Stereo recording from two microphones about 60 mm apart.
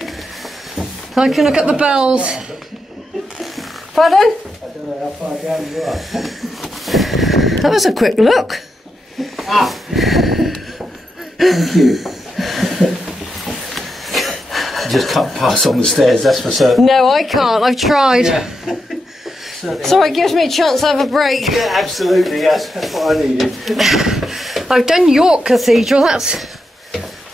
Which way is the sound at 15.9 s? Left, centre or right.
Centre.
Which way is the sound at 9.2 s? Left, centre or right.
Centre.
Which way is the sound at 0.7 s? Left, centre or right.
Centre.